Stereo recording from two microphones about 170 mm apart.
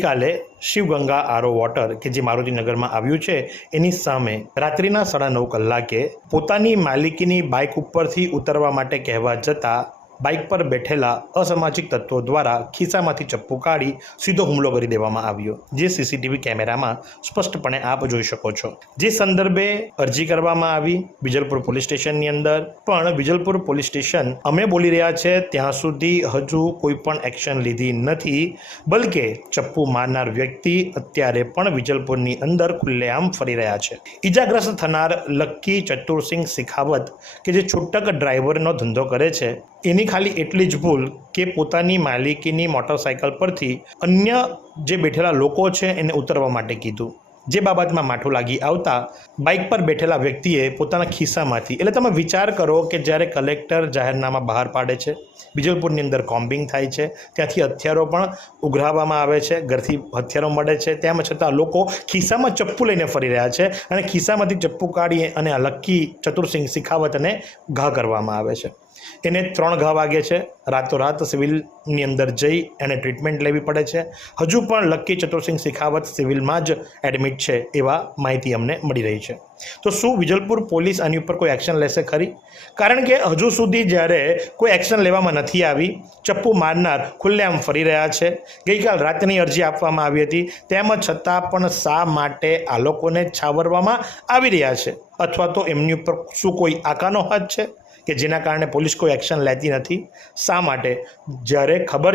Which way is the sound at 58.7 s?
5° right (ahead or behind).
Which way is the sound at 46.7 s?
5° right (ahead or behind).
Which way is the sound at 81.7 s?
5° right (ahead or behind).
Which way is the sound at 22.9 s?
20° right (ahead or behind).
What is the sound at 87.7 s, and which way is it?
A man's voice, centre (ahead or behind).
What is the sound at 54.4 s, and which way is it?
A man's voice, 5° right (ahead or behind).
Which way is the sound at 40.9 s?
10° right (ahead or behind).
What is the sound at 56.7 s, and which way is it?
Speech, 5° right (ahead or behind).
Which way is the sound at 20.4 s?
15° right (ahead or behind).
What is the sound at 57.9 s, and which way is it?
A man's voice, 20° right (ahead or behind).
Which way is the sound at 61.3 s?
10° right (ahead or behind).